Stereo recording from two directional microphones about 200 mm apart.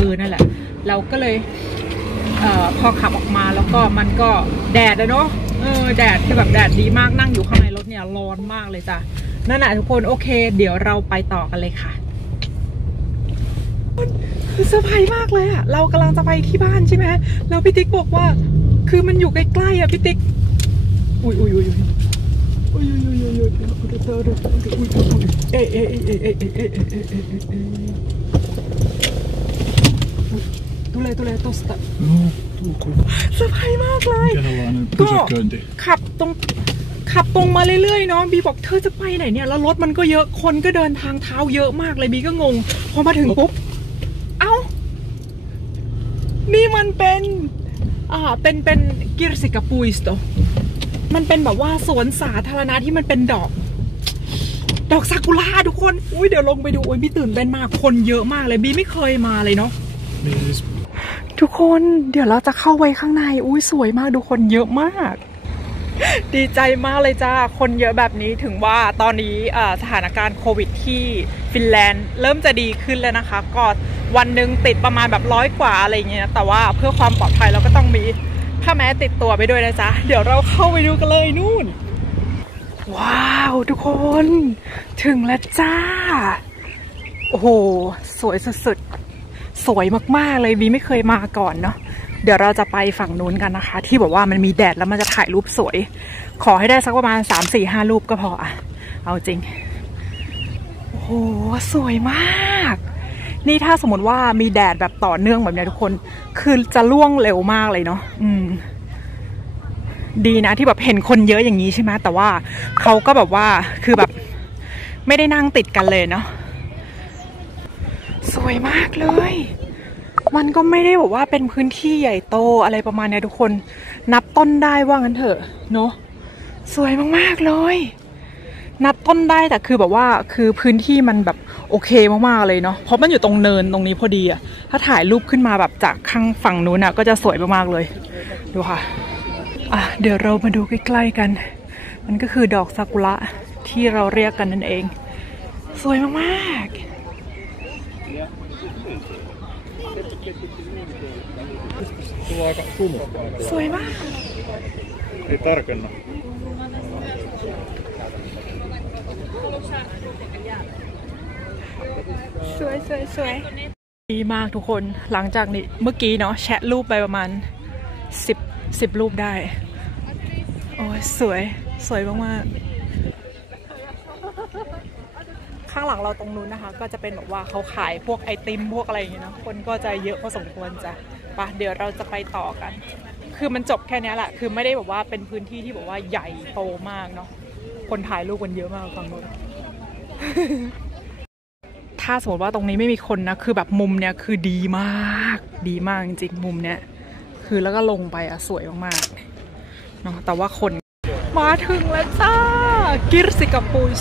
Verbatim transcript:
คือนั่นแหละเราก็เลยเอ่อพอขับออกมาแล้วก็มันก็แดดอะเนาะเออแดดคือแบบแดดดีมากนั่งอยู่ข้างในรถเนี่ยร้อนมากเลยจ้ะนั่นแหละทุกคนโอเคเดี๋ยวเราไปต่อกันเลยค่ะคือเซอร์ไพรส์มากเลยอะเรากำลังจะไปที่บ้านใช่ไหมแล้วพี่ติ๊กบอกว่าคือมันอยู่ใกล้ๆอะพี่ติ๊กอุ้ยอุ้ยอุ้ยอุ้ยอุ้ยอุ้ยอุ้ยอุ้ยเอ๊ะเอ๊ะเอ๊ะเอ๊ะเอ๊ะเอ๊ะเอ๊ะเอ๊ะเอ๊ะtulee tulee tostaเซอร์ไพรส์มากเลยก็ขับตรงขับตรงมาเรื่อยๆเนาะบีบอกเธอจะไปไหนเนี่ยแล้วรถมันก็เยอะคนก็เดินทางเท้าเยอะมากเลยบีก็งงพอมาถึงปุ๊บเอ้านี่มันเป็นอ่าเป็นเป็นกิรสิกาปุยสโตมันเป็นแบบว่าสวนสาธารณะที่มันเป็นดอกดอกซากุระทุกคนอุ้ยเดี๋ยวลงไปดูอุ้ยบีตื่นเต้นมากคนเยอะมากเลยบีไม่เคยมาเลยเนาะทุกคนเดี๋ยวเราจะเข้าไปข้างในอุ้ยสวยมากทุกคนเยอะมากดีใจมากเลยจ้าคนเยอะแบบนี้ถึงว่าตอนนี้สถานการณ์โควิดที่ฟินแลนด์เริ่มจะดีขึ้นแล้วนะคะก็วันหนึ่งติดประมาณแบบร้อยกว่าอะไรอย่างเงี้ยแต่ว่าเพื่อความปลอดภัยเราก็ต้องมีผ้าแมสติดตัวไปด้วยนะจ๊ะเดี๋ยวเราเข้าไปดูกันเลยนู่นว้าวทุกคนถึงแล้วจ้าโอ้โหสวยสุดๆสวยมากๆเลยบีไม่เคยมาก่อนเนาะเดี๋ยวเราจะไปฝั่งนู้นกันนะคะที่บอกว่ามันมีแดดแล้วมันจะถ่ายรูปสวยขอให้ได้สักประมาณสามสี่ห้ารูปก็พออะเอาจริงโอ้โหสวยมากนี่ถ้าสมมติว่ามีแดดแบบต่อเนื่องแบบนี้ทุกคนคือจะล่วงเร็วมากเลยเนาะอืมดีนะที่แบบเห็นคนเยอะอย่างนี้ใช่ไหมแต่ว่าเขาก็แบบว่าคือแบบไม่ได้นั่งติดกันเลยเนาะสวยมากเลยมันก็ไม่ได้บอกว่าเป็นพื้นที่ใหญ่โตอะไรประมาณนี้ทุกคนนับต้นได้ว่างั้นเถอะเนาะสวยมากๆเลยนับต้นได้แต่คือแบบว่าคือพื้นที่มันแบบโอเคมากๆเลยเนาะเพราะมันอยู่ตรงเนินตรงนี้พอดีอะถ้าถ่ายรูปขึ้นมาแบบจากข้างฝั่งนู้นอะก็จะสวยมากๆเลยดูค่ะอ่ะเดี๋ยวเรามาดูใกล้ๆกันมันก็คือดอกซากุระที่เราเรียกกันนั่นเองสวยมากๆสวยมากไอ้ตาร์กันนะสวยสวยสวยดีมากทุกคนหลังจากนี้เมื่อกี้เนาะแชะรูปไปประมาณสิบสิบรูปได้โอ้ยสวยสวยมากๆข้างหลังเราตรงนู้นนะคะก็จะเป็นแบบว่าเขาขายพวกไอติมพวกอะไรอย่างเงี้ยนะคนก็จะเยอะพอสมควรจ้ะปะเดี๋ยวเราจะไปต่อกันคือมันจบแค่นี้แหละคือไม่ได้แบบว่าเป็นพื้นที่ที่แบบว่าใหญ่โตมากเนาะคนถ่ายรูปกันเยอะมากฝั่งนู้น ถ้าสมมติว่าตรงนี้ไม่มีคนนะคือแบบมุมเนี้ยคือดีมากดีมากจริงๆมุมเนี้ยคือแล้วก็ลงไปอะสวยมากๆเนาะแต่ว่าคนมาถึงแล้วจ้ากิรสิกาปุย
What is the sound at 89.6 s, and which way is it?
Speech, centre (ahead or behind).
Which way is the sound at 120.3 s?
15° left (ahead or behind).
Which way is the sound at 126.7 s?
10° left (ahead or behind).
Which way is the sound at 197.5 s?
20° left (ahead or behind).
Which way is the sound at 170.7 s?
5° right (ahead or behind).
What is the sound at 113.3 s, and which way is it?
Speech, 5° left (ahead or behind).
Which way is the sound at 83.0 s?
Centre (ahead or behind).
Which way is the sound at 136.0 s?
5° left (ahead or behind).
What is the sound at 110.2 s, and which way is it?
Speech, 10° left (ahead or behind).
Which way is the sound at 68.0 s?
10° left (ahead or behind).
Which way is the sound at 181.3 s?
Centre (ahead or behind).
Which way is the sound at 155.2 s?
45° left (ahead or behind).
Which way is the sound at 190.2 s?
10° right (ahead or behind).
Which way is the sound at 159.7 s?
60° left (ahead or behind).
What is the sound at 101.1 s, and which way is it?
Speech, centre (ahead or behind).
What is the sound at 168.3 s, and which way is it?
Speech, 15° left (ahead or behind).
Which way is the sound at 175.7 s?
15° right (ahead or behind).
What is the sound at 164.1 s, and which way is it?
Speech, 5° left (ahead or behind).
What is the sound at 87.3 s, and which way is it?
Speech, 20° left (ahead or behind).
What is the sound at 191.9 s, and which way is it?
Speech, 5° right (ahead or behind).